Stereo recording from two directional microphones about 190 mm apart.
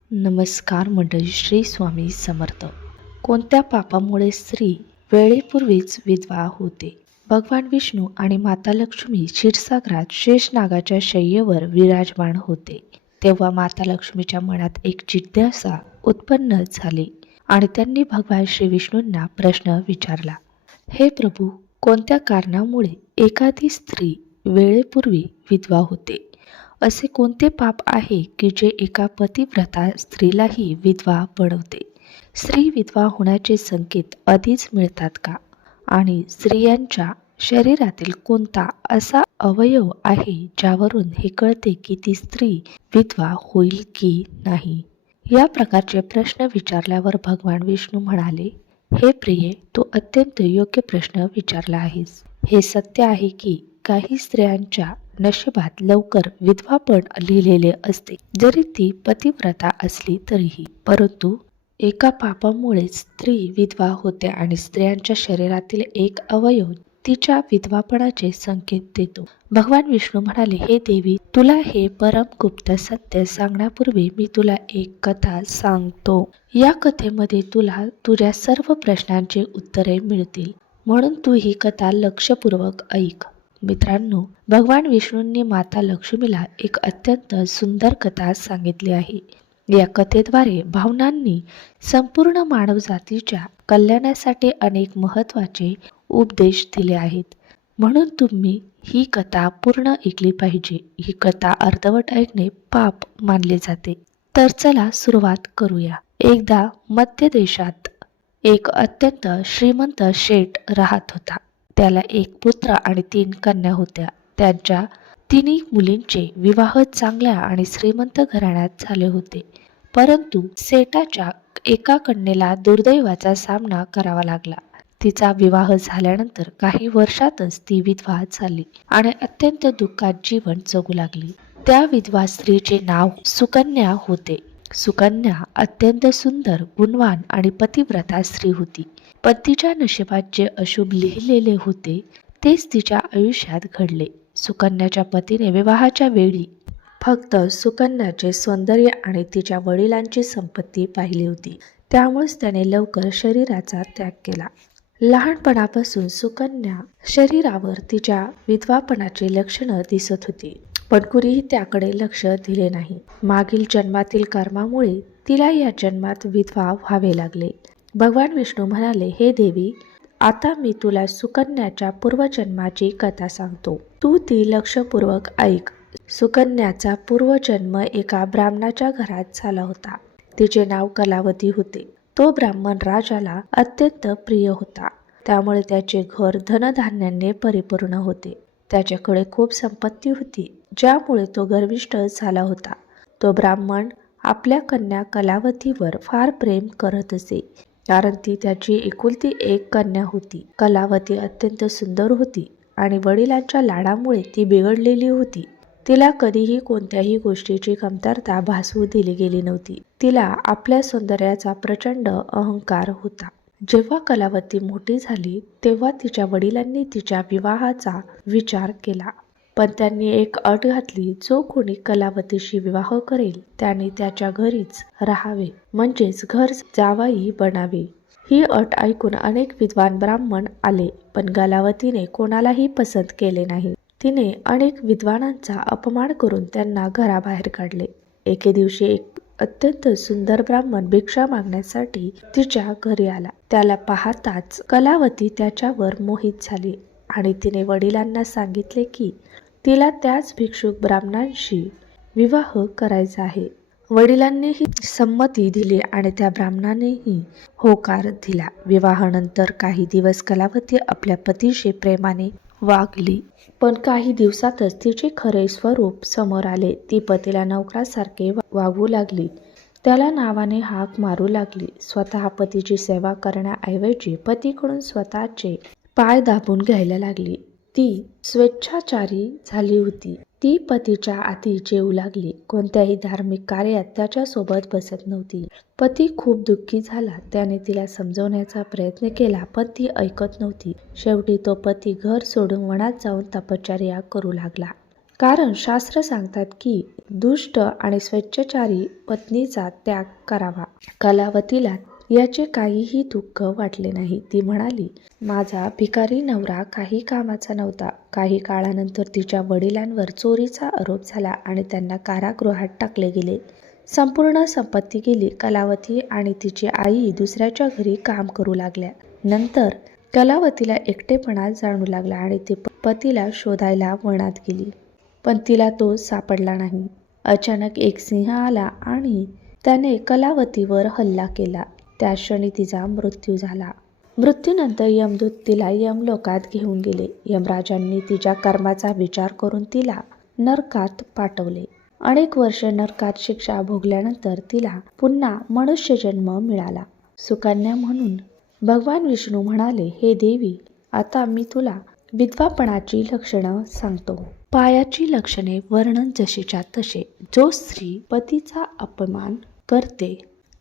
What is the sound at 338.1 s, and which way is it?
A woman's voice, 30° left (ahead or behind).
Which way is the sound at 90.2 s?
50° left (ahead or behind).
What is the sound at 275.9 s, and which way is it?
A woman's voice, 40° left (ahead or behind).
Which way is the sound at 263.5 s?
25° left (ahead or behind).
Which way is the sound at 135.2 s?
55° left (ahead or behind).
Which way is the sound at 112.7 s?
55° left (ahead or behind).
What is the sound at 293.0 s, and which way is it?
A woman's voice, 30° left (ahead or behind).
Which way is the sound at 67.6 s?
45° left (ahead or behind).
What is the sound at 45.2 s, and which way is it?
A woman's voice, 50° left (ahead or behind).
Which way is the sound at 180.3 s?
40° left (ahead or behind).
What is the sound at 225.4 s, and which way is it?
Speech, 30° left (ahead or behind).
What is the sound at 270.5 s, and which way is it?
Speech, 30° left (ahead or behind).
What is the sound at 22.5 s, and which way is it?
A woman's voice, 50° left (ahead or behind).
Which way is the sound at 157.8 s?
45° left (ahead or behind).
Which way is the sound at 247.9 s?
35° left (ahead or behind).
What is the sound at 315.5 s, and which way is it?
A woman's voice, 35° left (ahead or behind).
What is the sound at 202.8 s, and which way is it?
A woman's voice, 40° left (ahead or behind).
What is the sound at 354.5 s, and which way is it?
A woman's voice, 45° left (ahead or behind).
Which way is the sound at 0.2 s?
40° left (ahead or behind).